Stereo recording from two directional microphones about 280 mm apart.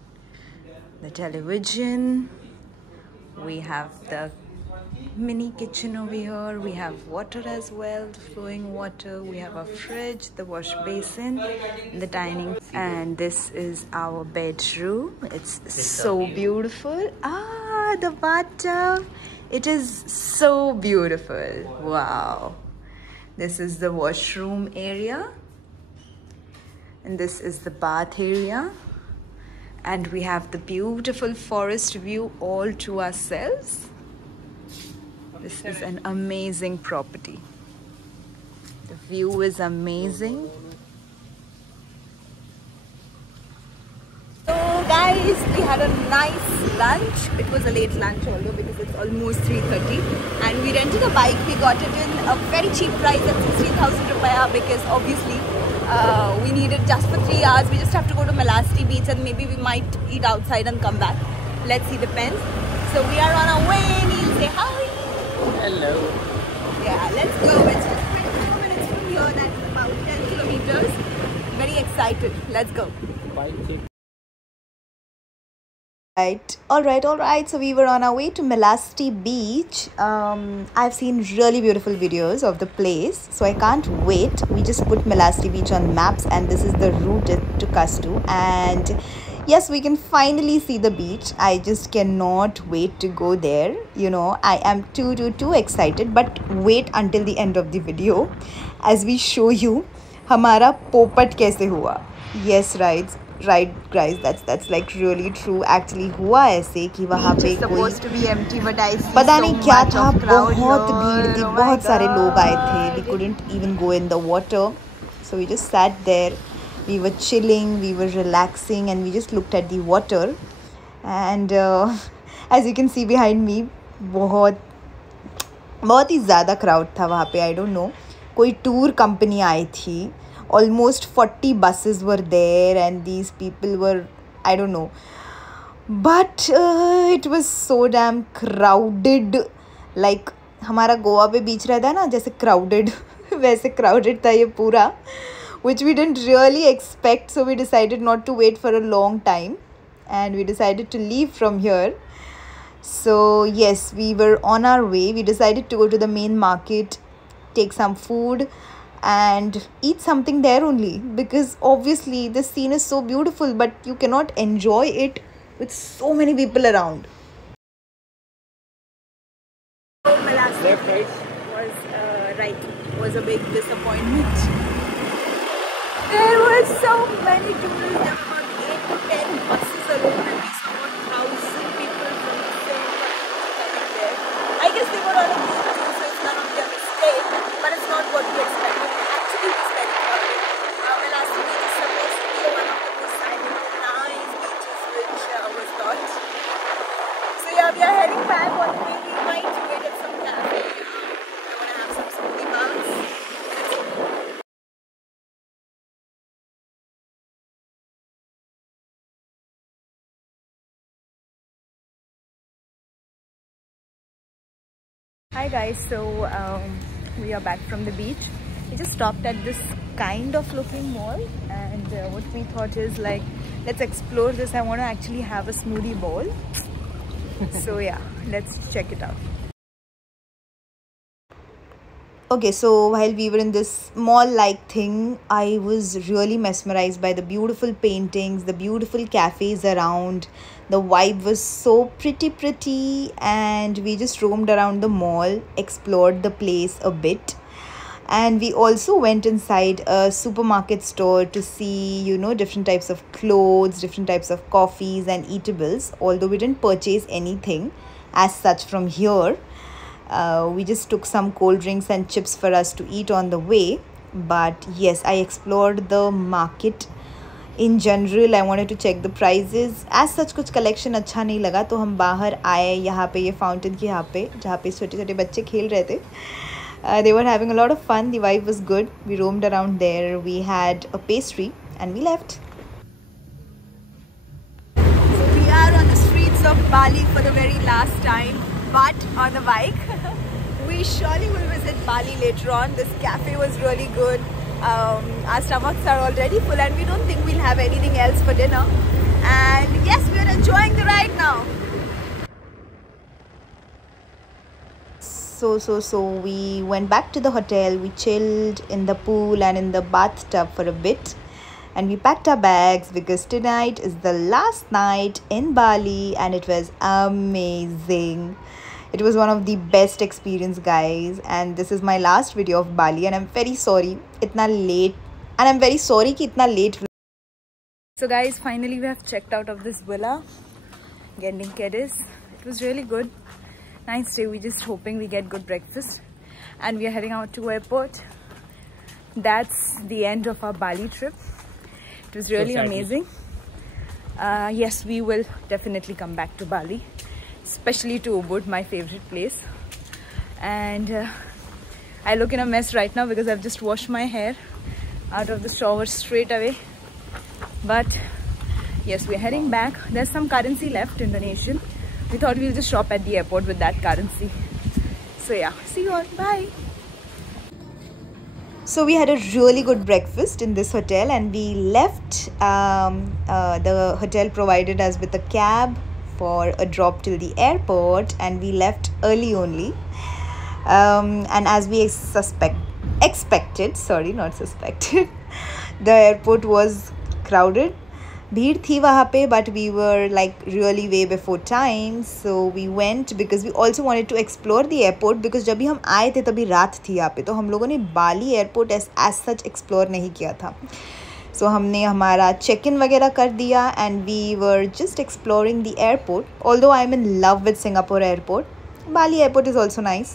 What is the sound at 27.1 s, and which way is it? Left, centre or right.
Speech, centre.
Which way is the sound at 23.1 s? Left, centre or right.
Centre.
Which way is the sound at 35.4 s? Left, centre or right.
Centre.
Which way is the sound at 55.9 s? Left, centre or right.
Centre.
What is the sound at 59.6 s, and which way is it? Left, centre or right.
Speech, centre.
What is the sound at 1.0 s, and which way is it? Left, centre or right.
A woman's voice, centre.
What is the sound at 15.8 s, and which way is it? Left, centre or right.
A woman's voice, centre.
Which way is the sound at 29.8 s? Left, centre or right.
Centre.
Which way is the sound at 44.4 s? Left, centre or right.
Centre.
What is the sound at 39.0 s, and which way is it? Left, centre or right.
Speech, centre.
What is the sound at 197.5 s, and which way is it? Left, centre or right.
Speech, centre.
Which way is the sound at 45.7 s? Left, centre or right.
Centre.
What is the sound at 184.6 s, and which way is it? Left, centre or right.
Speech, centre.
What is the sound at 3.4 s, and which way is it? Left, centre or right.
A woman's voice, centre.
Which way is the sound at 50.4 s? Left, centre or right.
Centre.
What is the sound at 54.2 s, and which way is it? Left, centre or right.
Speech, centre.